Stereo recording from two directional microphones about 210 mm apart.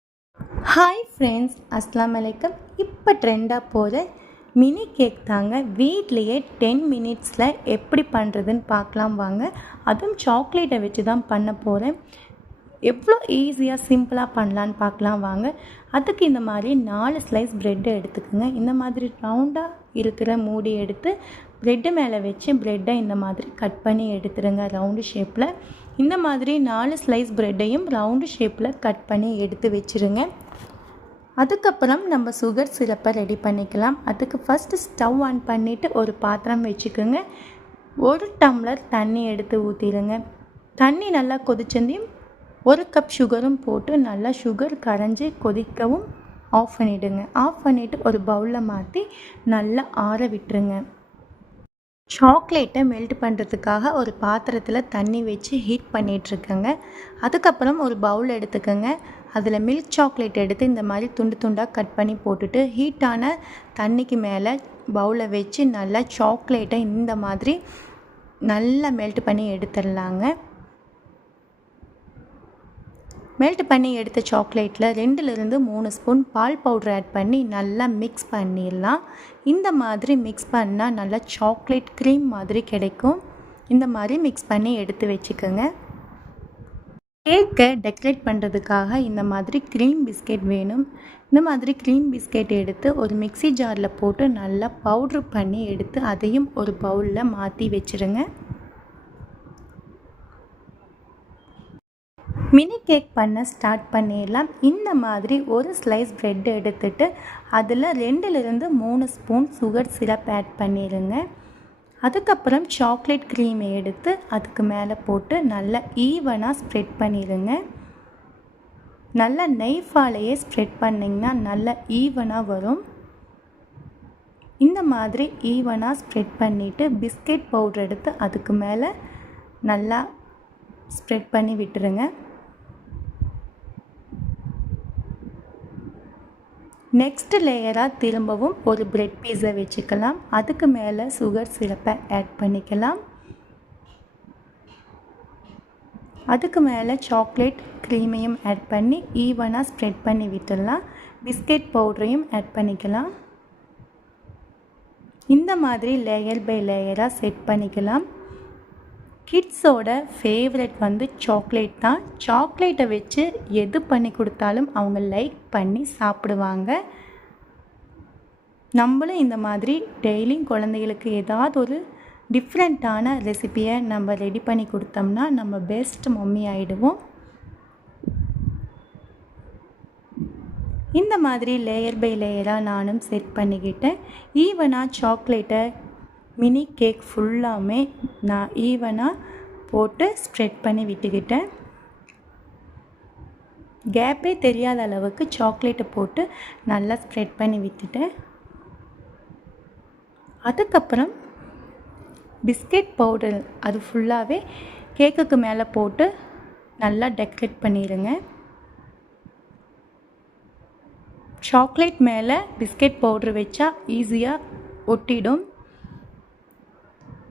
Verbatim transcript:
Hi friends, அஸ்ஸலாமு அலைக்கும். இப்போ ட்ரெண்டாக போகிற மினி கேக் தாங்க வீட்லேயே டென் மினிட்ஸில் எப்படி பண்ணுறதுன்னு பார்க்கலாம் வாங்க. அதுவும் சாக்லேட்டை வச்சு தான் பண்ண போகிறேன். எவ்வளோ ஈஸியாக சிம்பிளாக பண்ணலான்னு பார்க்கலாம் வாங்க. அதுக்கு இந்த மாதிரி நாலு ஸ்லைஸ் ப்ரெட்டை எடுத்துக்கோங்க. இந்த மாதிரி ரவுண்டாக இருக்கிற மூடி எடுத்து ப்ரெட்டு மேலே வச்சு ப்ரெட்டை இந்த மாதிரி கட் பண்ணி எடுத்துருங்க ரவுண்டு ஷேப்பில். இந்த மாதிரி நாலு ஸ்லைஸ் ப்ரெட்டையும் ரவுண்டு ஷேப்பில் கட் பண்ணி எடுத்து வச்சுருங்க. அதுக்கப்புறம் நம்ம சுகர் சிரப்பை ரெடி பண்ணிக்கலாம். அதுக்கு ஃபஸ்ட்டு ஸ்டவ் ஆன் பண்ணிவிட்டு ஒரு பாத்திரம் வச்சுக்கோங்க. ஒரு டம்ளர் தண்ணி எடுத்து ஊற்றிடுங்க. தண்ணி நல்லா கொதிச்சதையும் ஒரு கப் சுகரும் போட்டு நல்லா சுகர் கரைஞ்சி கொதிக்கவும் ஆஃப் பண்ணிவிடுங்க. ஆஃப் பண்ணிவிட்டு ஒரு பவுலில் மாற்றி நல்லா ஆற விட்டுருங்க. சாக்லேட்டை மெல்ட் பண்ணுறதுக்காக ஒரு பாத்திரத்தில் தண்ணி வச்சு ஹீட் பண்ணிகிட்ருக்கேங்க. அதுக்கப்புறம் ஒரு பவுல் எடுத்துக்கோங்க. அதில் மில்க் சாக்லேட் எடுத்து இந்த மாதிரி துண்டு துண்டாக கட் பண்ணி போட்டுட்டு ஹீட்டான தண்ணிக்கு மேலே பவுலை வச்சு நல்லா சாக்லேட்டை இந்த மாதிரி நல்லா மெல்ட் பண்ணி எடுத்துடலாங்க. மெல்ட் பண்ணி எடுத்த சாக்லேட்டில் ரெண்டுலேருந்து மூணு ஸ்பூன் பால் பவுடர் ஆட் பண்ணி நல்லா மிக்ஸ் பண்ணிடலாம். இந்த மாதிரி மிக்ஸ் பண்ணால் நல்லா சாக்லேட் க்ரீம் மாதிரி கிடைக்கும். இந்த மாதிரி மிக்ஸ் பண்ணி எடுத்து வச்சுக்கோங்க. கேக்கை டெக்கரேட் பண்ணுறதுக்காக இந்த மாதிரி க்ரீம் பிஸ்கெட் வேணும். இந்த மாதிரி க்ரீம் பிஸ்கெட் எடுத்து ஒரு மிக்ஸி ஜாரில் போட்டு நல்லா பவுட்ரு பண்ணி எடுத்து அதையும் ஒரு பவுலில் மாற்றி வச்சுருங்க. மினி கேக் பண்ண ஸ்டார்ட் பண்ணிடலாம். இந்த மாதிரி ஒரு ஸ்லைஸ் ப்ரெட் எடுத்துட்டு அதில் ரெண்டுலேருந்து மூணு ஸ்பூன் சுகர் சிரப் ஆட் பண்ணிடுங்க. அதுக்கப்புறம் சாக்லேட் க்ரீமை எடுத்து அதுக்கு மேலே போட்டு நல்லா ஈவனாக ஸ்ப்ரெட் பண்ணிடுங்க. நல்லா நெய்ஃபாலையே ஸ்ப்ரெட் பண்ணிங்கன்னா நல்லா ஈவனாக வரும். இந்த மாதிரி ஈவனாக ஸ்ப்ரெட் பண்ணிவிட்டு பிஸ்கெட் பவுடர் எடுத்து அதுக்கு மேலே நல்லா ஸ்ப்ரெட் பண்ணி விட்டுருங்க. நெக்ஸ்ட் லேயராக திரும்பவும் ஒரு ப்ரெட் பீஸை வச்சுக்கலாம். அதுக்கு மேலே சுகர் சிரப்பை ஆட் பண்ணிக்கலாம். அதுக்கு மேலே சாக்லேட் க்ரீமையும் ஆட் பண்ணி ஈவனாக ஸ்ப்ரெட் பண்ணி விட்டுடலாம். பிஸ்கெட் பவுடரையும் ஆட் பண்ணிக்கலாம். இந்த மாதிரி லேயர் பை லேயராக செட் பண்ணிக்கலாம். கிட்ஸோட ஃபேவரெட் வந்து சாக்லேட் தான். சாக்லேட்டை வச்சு எது பண்ணி கொடுத்தாலும் அவங்க லைக் பண்ணி சாப்பிடுவாங்க. நம்மளும் இந்த மாதிரி டெய்லியும் குழந்தைகளுக்கு ஏதாவது ஒரு டிஃப்ரெண்ட்டான ரெசிபியை நம்ம ரெடி பண்ணி கொடுத்தோம்னா நம்ம பெஸ்ட் மம்மி ஆகிடுவோம். இந்த மாதிரி லேயர் பை லேயராக நானும் செட் பண்ணிக்கிட்டேன். ஈவனாக சாக்லேட்டை மினி கேக் ஃபுல்லாமே நான் ஈவனாக போட்டு ஸ்ப்ரெட் பண்ணி விட்டுக்கிட்டேன். கேப்பே தெரியாத அளவுக்கு சாக்லேட்டை போட்டு நல்லா ஸ்ப்ரெட் பண்ணி விட்டுட்டேன். அதுக்கப்புறம் பிஸ்கெட் பவுடர் அது ஃபுல்லாகவே கேக்குக்கு மேலே போட்டு நல்லா டெக்கரேட் பண்ணிடுங்க. சாக்லேட் மேலே பிஸ்கெட் பவுட்ரு வச்சா ஈஸியாக ஒட்டிடும்.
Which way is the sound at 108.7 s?
5° left (ahead or behind).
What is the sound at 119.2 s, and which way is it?
A woman's voice, 10° left (ahead or behind).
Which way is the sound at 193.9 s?
10° left (ahead or behind).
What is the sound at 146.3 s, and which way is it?
A woman's voice, 10° left (ahead or behind).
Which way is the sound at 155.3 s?
10° left (ahead or behind).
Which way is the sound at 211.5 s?
5° left (ahead or behind).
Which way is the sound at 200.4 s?
5° left (ahead or behind).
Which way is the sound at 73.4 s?
Centre (ahead or behind).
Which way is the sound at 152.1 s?
10° left (ahead or behind).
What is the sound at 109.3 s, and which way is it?
A woman's voice, 5° left (ahead or behind).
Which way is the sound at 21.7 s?
5° left (ahead or behind).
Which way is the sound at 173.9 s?
5° left (ahead or behind).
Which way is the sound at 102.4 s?
Centre (ahead or behind).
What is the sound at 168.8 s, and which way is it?
A woman's voice, 5° left (ahead or behind).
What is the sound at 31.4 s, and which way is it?
A woman's voice, 20° left (ahead or behind).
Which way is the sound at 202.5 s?
Centre (ahead or behind).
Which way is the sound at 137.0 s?
15° left (ahead or behind).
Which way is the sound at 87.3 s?
Centre (ahead or behind).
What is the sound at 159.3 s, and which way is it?
A woman's voice, 10° left (ahead or behind).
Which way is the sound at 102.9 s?
15° left (ahead or behind).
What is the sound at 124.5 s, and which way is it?
A woman's voice, 10° left (ahead or behind).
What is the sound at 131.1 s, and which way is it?
A woman's voice, 15° left (ahead or behind).